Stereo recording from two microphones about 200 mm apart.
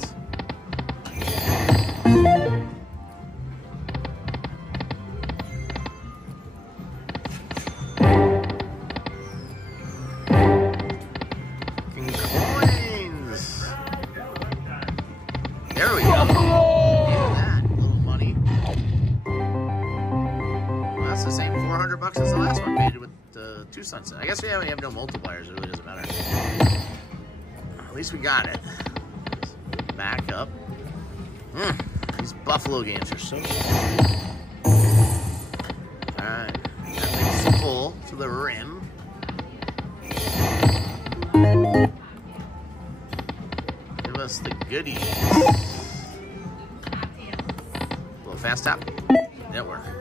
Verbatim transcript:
There we go. That little money. Well, that's the same four hundred bucks as the last one paid with the two sunset. I guess we have, we have no multipliers. It really doesn't matter. At least we got it. Back up. Mm, these Buffalo games are so good. Alright. That thing's full to the rim. Give us the goodies. A little fast tap. Didn't work.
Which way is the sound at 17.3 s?
15° left (ahead or behind).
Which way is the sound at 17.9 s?
10° left (ahead or behind).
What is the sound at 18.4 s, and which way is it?
Music, centre (ahead or behind).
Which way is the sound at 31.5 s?
5° left (ahead or behind).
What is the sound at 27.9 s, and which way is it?
Speech, 15° left (ahead or behind).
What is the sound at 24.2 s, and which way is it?
Speech, 15° left (ahead or behind).